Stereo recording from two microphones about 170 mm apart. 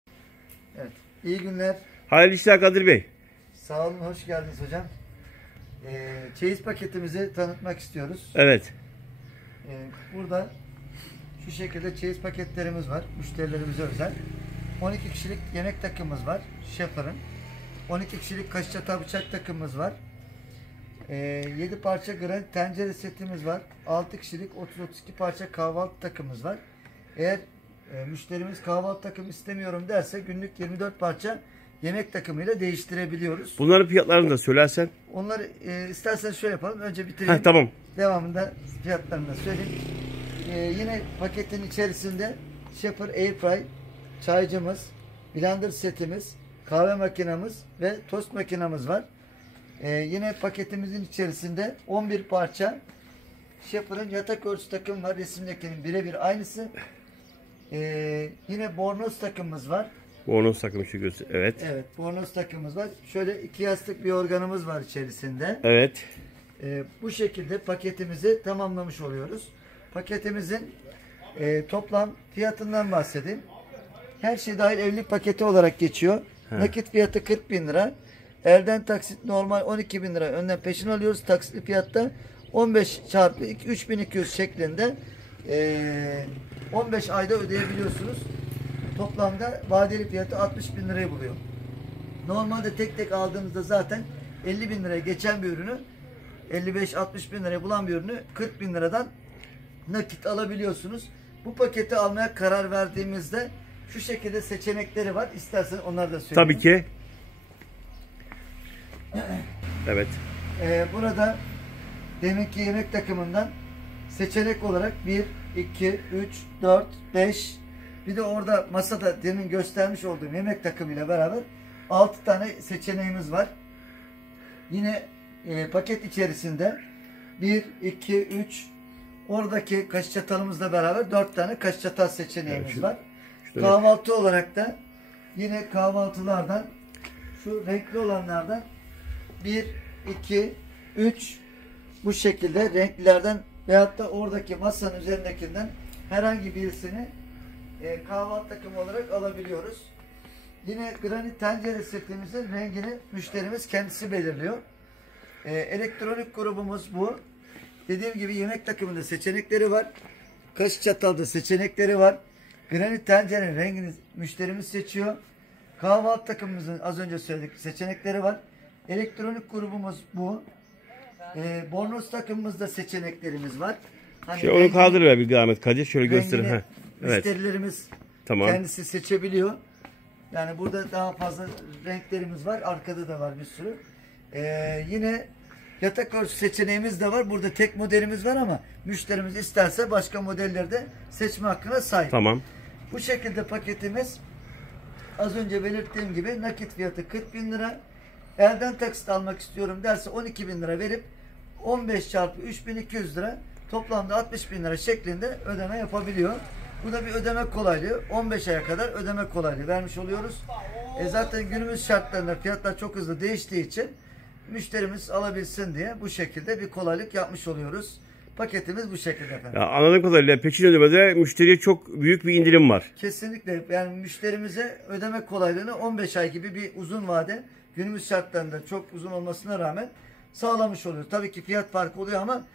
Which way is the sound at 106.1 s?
15° left (ahead or behind).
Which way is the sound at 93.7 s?
5° left (ahead or behind).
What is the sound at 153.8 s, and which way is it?
Speech, 20° left (ahead or behind).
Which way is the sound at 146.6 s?
Centre (ahead or behind).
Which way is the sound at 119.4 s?
15° left (ahead or behind).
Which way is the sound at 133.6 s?
40° right (ahead or behind).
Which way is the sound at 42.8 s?
25° right (ahead or behind).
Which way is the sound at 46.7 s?
20° right (ahead or behind).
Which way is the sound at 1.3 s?
10° left (ahead or behind).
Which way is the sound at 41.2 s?
Centre (ahead or behind).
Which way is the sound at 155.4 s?
5° left (ahead or behind).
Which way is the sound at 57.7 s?
10° right (ahead or behind).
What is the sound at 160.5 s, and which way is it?
Speech, 60° left (ahead or behind).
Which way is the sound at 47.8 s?
Centre (ahead or behind).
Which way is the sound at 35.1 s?
Centre (ahead or behind).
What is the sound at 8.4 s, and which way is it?
A man's voice, 20° left (ahead or behind).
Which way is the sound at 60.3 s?
20° left (ahead or behind).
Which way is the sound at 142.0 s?
20° right (ahead or behind).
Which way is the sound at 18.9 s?
10° right (ahead or behind).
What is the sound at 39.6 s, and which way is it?
Vehicle, 50° left (ahead or behind).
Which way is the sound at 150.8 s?
5° left (ahead or behind).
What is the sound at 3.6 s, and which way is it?
A man's voice, 5° left (ahead or behind).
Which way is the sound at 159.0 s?
85° left.